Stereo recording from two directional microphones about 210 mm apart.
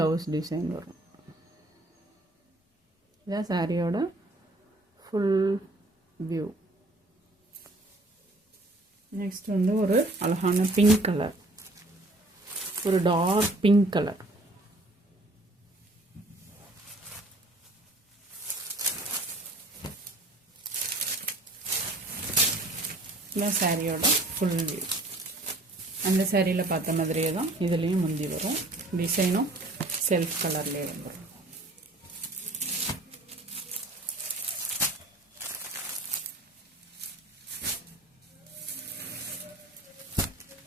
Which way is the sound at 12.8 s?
20° right (ahead or behind).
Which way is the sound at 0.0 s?
20° right (ahead or behind).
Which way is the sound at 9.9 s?
35° right (ahead or behind).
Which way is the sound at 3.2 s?
20° right (ahead or behind).